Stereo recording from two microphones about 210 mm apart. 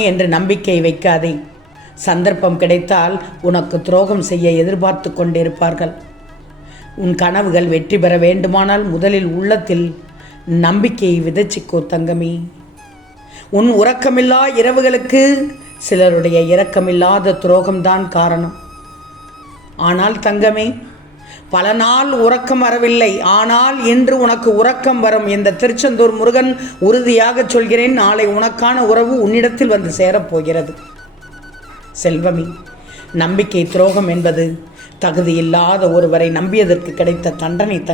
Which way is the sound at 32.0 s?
30° left (ahead or behind).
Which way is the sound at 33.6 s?
30° left (ahead or behind).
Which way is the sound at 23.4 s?
30° left (ahead or behind).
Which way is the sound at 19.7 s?
30° left (ahead or behind).